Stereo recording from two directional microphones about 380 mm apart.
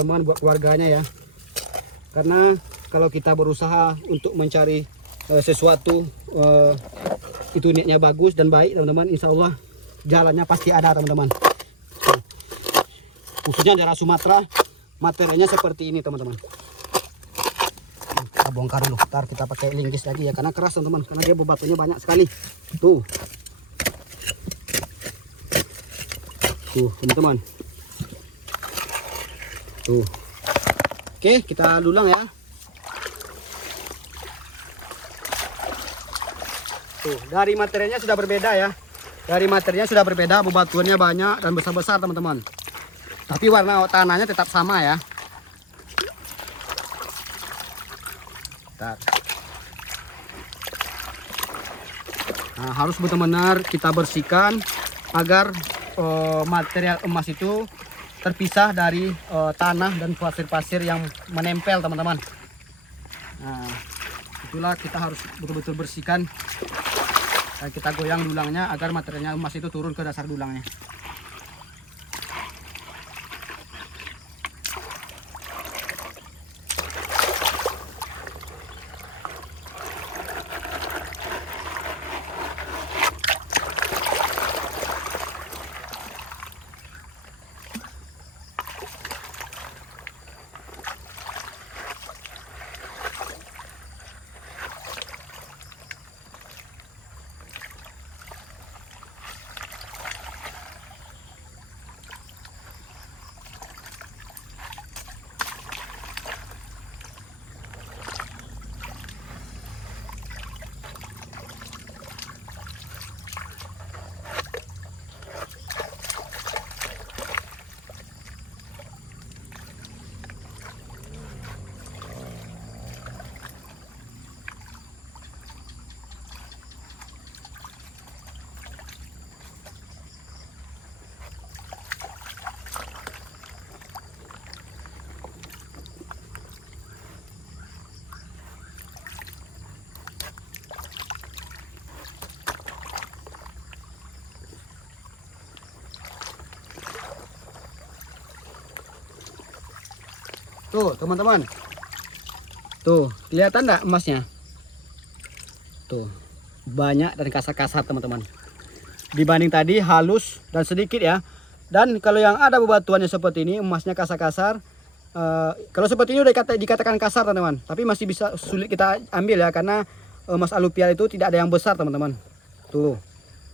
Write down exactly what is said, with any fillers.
teman buat keluarganya ya. Karena kalau kita berusaha untuk mencari uh, sesuatu uh, itu niatnya bagus dan baik teman-teman, insya Allah jalannya pasti ada teman-teman. Khususnya daerah Sumatera materinya seperti ini teman-teman. Kita bongkar dulu, ntar kita pakai linggis lagi ya, karena keras teman-teman, karena dia bebatunya banyak sekali. Tuh, tuh teman-teman, tuh. Oke, kita dulang ya. Tuh, dari materinya sudah berbeda ya. Dari materinya sudah berbeda, bebatuannya banyak dan besar-besar teman-teman. Tapi warna tanahnya tetap sama ya. Bentar. Nah, harus benar-benar kita bersihkan agar uh, material emas itu terpisah dari uh, tanah dan pasir-pasir yang menempel teman-teman. Nah, itulah kita harus betul-betul bersihkan. Dan kita goyang dulangnya agar materialnya emas itu turun ke dasar dulangnya. Tuh teman-teman, tuh kelihatan enggak emasnya? Tuh banyak dan kasar-kasar teman-teman. Dibanding tadi halus dan sedikit ya. Dan kalau yang ada bebatuannya seperti ini, emasnya kasar-kasar. Uh, kalau seperti ini udah dikata, dikatakan kasar teman-teman. Tapi masih bisa sulit kita ambil ya, karena emas aluvial itu tidak ada yang besar teman-teman. Tuh.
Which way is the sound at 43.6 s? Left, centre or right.
Centre.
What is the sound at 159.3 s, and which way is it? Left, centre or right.
Speech, centre.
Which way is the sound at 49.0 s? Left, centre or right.
Centre.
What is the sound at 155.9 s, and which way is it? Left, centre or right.
Speech, left.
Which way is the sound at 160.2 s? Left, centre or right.
Centre.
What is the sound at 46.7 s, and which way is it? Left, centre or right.
Trickle, centre.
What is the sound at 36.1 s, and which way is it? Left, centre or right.
Boat, centre.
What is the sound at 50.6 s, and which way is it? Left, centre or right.
Boat, centre.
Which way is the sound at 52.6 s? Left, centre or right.
Centre.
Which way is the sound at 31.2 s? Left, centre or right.
Centre.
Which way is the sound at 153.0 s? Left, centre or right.
Left.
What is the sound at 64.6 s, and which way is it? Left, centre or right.
Speech, centre.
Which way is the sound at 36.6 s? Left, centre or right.
Centre.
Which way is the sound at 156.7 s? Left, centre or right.
Left.